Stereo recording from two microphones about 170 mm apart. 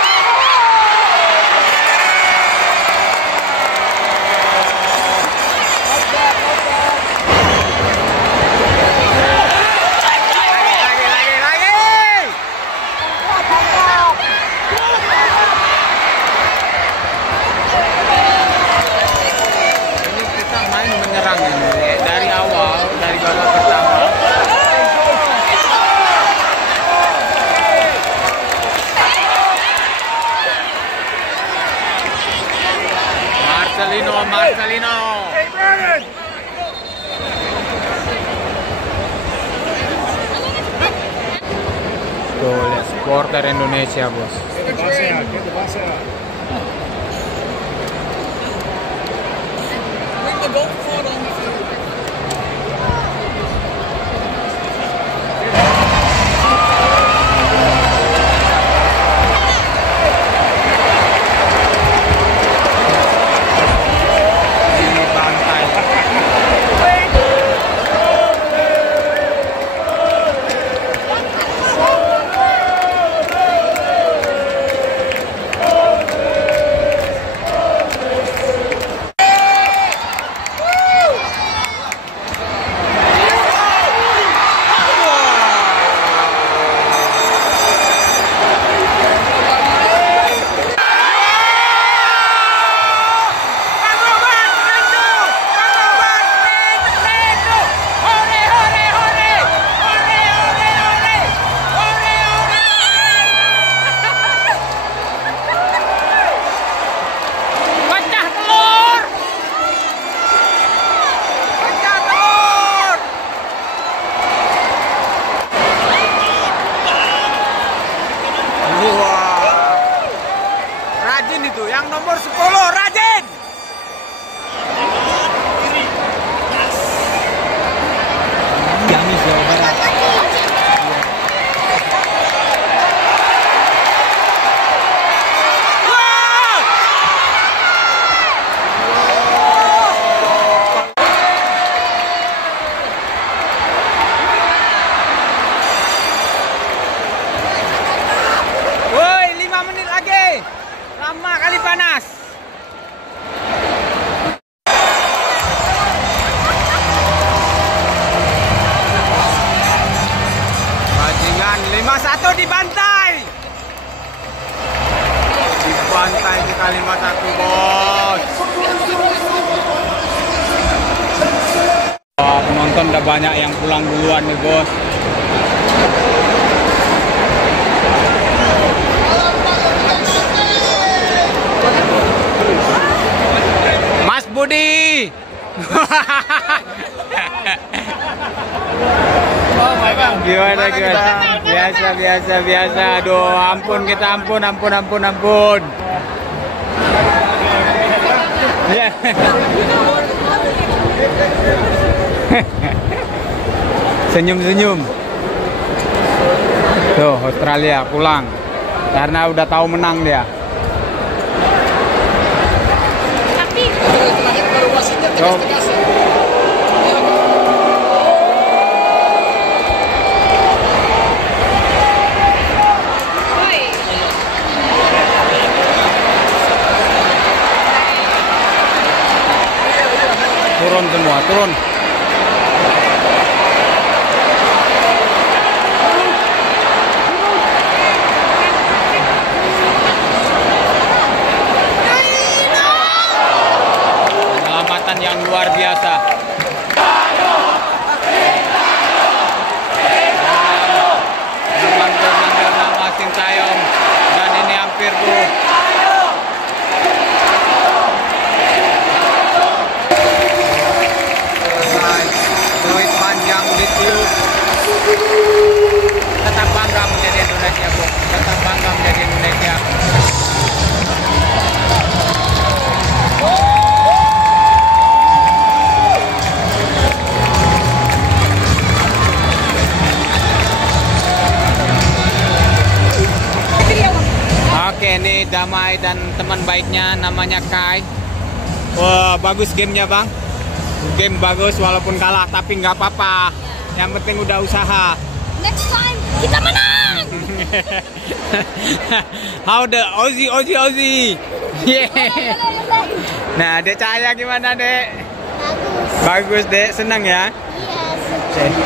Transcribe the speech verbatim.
Dari awal, dari babak pertama. Marcelino, Marcelino. Tuh, lihat supporter Indonesia, bos. Rajin itu, yang nomor sepuluh, rajin! Ciamis, Jawa Barat. Woi, lima menit lagi. Lama kali panas. Bajingan lima satu dibantai. Dibantai di kalimat satu, bos. Oh, penonton udah banyak yang pulang duluan nih, bos. Mas Budi. Gimana gimana? Biasa biasa biasa. Aduh, ampun kita ampun ampun ampun ampun. Ya. Senyum-senyum. Tuh, Australia pulang karena udah tahu menang dia. Tuh. Turun semua, turun. Penyelamatan yang luar biasa. Manggil-manggil nama Sintayong. Dan ini hampir tuh. Ditiup. Tetap bangga menjadi Indonesia, Bu. Tetap bangga menjadi Indonesia. Oke, ini Damai dan teman baiknya namanya Kai. Wah, bagus gamenya, Bang. Game bagus walaupun kalah, tapi nggak apa-apa. Yang penting udah usaha. Next time kita menang. How the Aussie Aussie Aussie. Yeah. Nah, Dek Cahaya gimana, Dek? Bagus. Bagus, Dek. Senang ya? Yes. Okay.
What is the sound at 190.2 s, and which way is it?
Speech, 10° right (ahead or behind).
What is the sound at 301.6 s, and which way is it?
Speech, 25° left (ahead or behind).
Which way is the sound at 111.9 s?
10° left (ahead or behind).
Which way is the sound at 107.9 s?
5° left (ahead or behind).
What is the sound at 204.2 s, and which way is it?
Speech, 10° right (ahead or behind).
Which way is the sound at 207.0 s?
5° left (ahead or behind).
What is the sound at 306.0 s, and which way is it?
Speech, 10° left (ahead or behind).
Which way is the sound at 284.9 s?
15° left (ahead or behind).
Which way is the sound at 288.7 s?
40° left (ahead or behind).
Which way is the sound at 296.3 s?
Centre (ahead or behind).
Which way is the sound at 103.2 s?
10° left (ahead or behind).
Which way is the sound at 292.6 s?
30° left (ahead or behind).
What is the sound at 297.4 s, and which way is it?
Speech, 30° left (ahead or behind).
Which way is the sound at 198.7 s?
20° right (ahead or behind).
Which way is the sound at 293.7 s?
50° left (ahead or behind).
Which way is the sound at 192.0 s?
20° right (ahead or behind).